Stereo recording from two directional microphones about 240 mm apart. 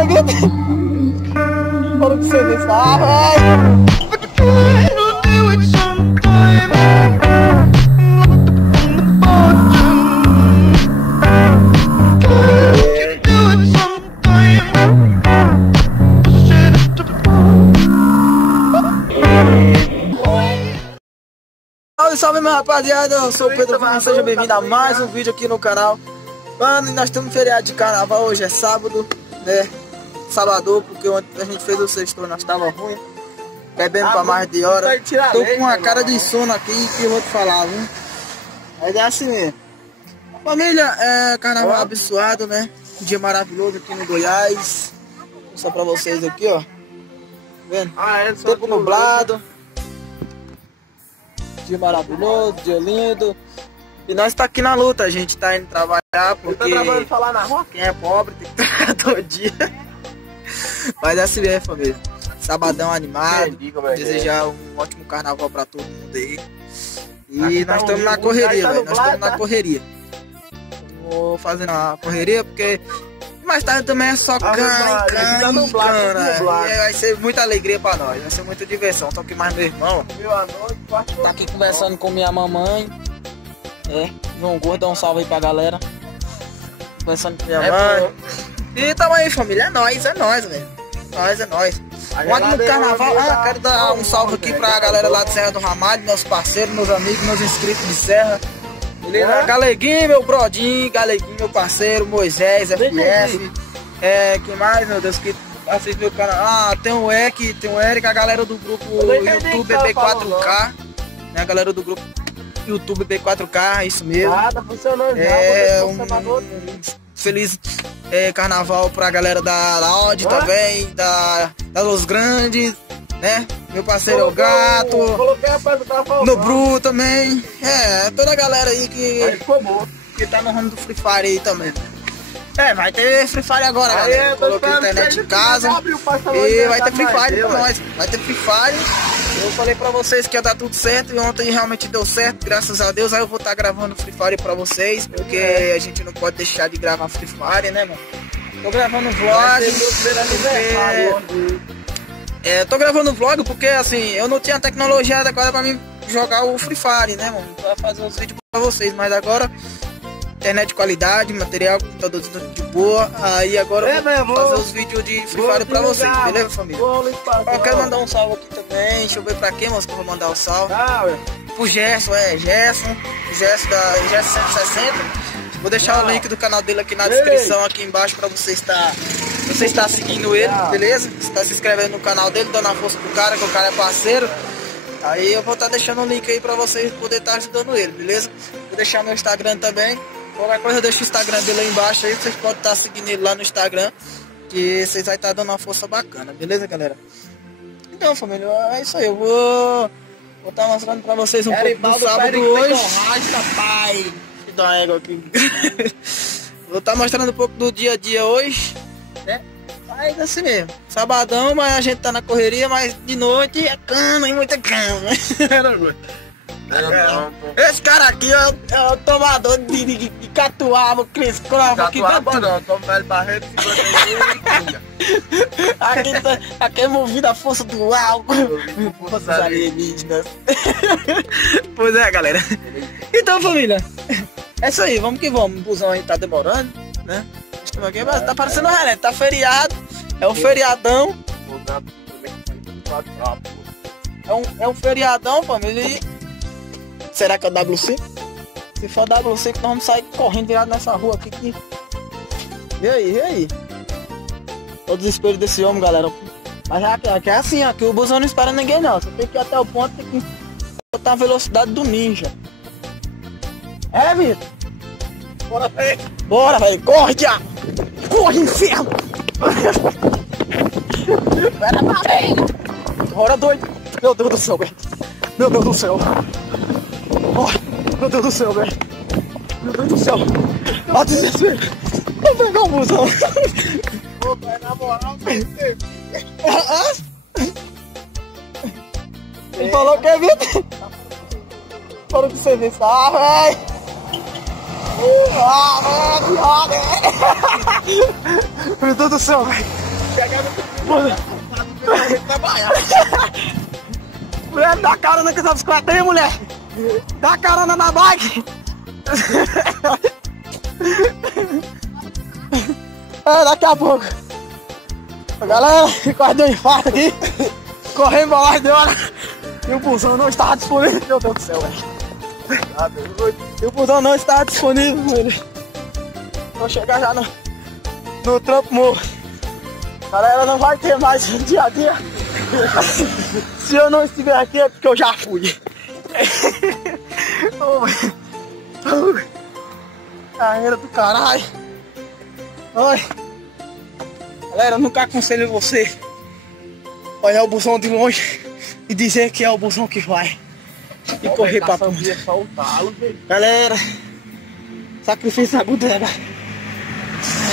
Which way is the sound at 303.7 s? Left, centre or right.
Centre.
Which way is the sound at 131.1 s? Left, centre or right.
Centre.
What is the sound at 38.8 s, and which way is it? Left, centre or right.
A man's voice, centre.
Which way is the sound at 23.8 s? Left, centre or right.
Centre.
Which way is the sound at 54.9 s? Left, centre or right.
Centre.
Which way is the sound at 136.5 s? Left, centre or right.
Centre.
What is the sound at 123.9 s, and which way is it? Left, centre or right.
Speech, centre.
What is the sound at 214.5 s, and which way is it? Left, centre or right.
Speech, centre.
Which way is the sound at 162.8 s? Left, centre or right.
Centre.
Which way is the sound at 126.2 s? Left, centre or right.
Centre.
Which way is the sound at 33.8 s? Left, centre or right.
Centre.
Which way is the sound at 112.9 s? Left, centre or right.
Centre.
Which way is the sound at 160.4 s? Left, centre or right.
Centre.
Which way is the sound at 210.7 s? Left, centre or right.
Centre.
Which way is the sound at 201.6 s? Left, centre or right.
Right.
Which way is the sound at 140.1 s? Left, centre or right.
Centre.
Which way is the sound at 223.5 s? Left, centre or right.
Left.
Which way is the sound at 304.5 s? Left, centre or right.
Centre.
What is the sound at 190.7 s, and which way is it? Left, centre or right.
Speech, centre.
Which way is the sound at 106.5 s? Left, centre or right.
Centre.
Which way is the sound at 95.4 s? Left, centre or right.
Centre.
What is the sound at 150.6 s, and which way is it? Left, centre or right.
Speech, centre.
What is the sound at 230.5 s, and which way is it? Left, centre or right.
Speech, centre.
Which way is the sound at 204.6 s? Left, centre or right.
Left.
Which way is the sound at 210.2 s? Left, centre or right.
Centre.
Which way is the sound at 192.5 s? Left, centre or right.
Centre.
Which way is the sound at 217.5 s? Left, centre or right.
Centre.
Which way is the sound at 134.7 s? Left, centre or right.
Centre.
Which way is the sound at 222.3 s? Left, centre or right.
Centre.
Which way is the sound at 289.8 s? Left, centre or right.
Centre.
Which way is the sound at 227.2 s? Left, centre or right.
Centre.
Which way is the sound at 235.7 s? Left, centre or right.
Centre.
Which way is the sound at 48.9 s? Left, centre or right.
Centre.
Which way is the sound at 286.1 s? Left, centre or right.
Centre.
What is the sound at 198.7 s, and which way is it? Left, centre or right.
Speech, centre.